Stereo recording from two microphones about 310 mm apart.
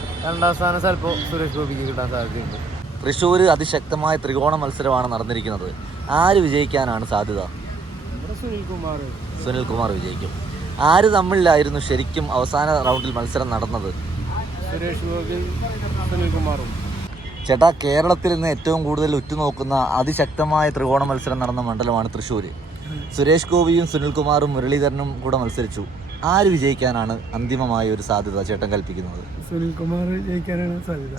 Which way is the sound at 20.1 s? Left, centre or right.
Centre.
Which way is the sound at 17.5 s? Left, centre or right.
Centre.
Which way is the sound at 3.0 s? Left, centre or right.
Centre.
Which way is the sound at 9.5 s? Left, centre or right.
Centre.